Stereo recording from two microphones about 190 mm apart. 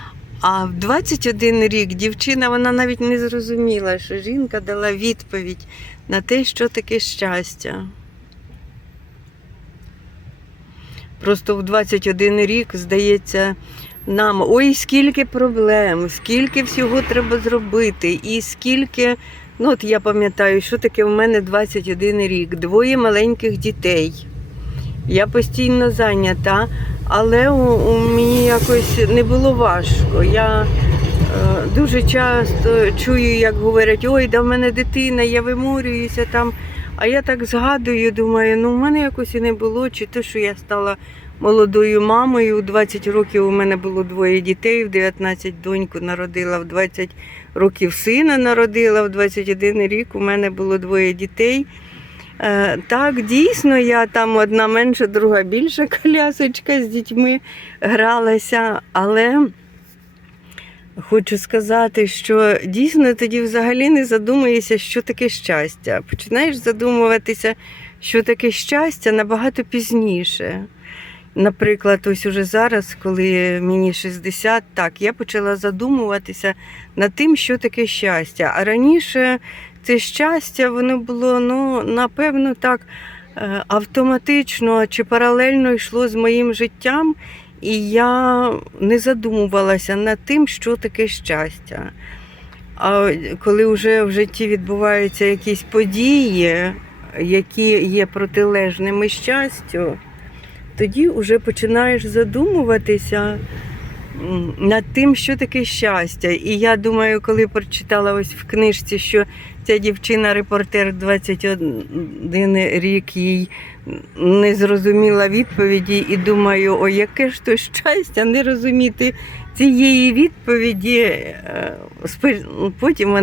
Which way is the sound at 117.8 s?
20° right (ahead or behind).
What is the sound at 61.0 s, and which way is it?
Speech, 10° left (ahead or behind).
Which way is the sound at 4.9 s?
5° left (ahead or behind).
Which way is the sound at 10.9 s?
5° left (ahead or behind).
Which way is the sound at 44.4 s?
Centre (ahead or behind).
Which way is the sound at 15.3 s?
20° right (ahead or behind).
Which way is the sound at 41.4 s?
10° left (ahead or behind).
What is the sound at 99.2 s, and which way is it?
Speech, 10° left (ahead or behind).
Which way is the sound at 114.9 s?
15° right (ahead or behind).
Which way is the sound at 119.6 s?
5° right (ahead or behind).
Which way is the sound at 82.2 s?
Centre (ahead or behind).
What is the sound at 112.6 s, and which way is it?
Speech, 5° right (ahead or behind).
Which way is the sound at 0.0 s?
5° left (ahead or behind).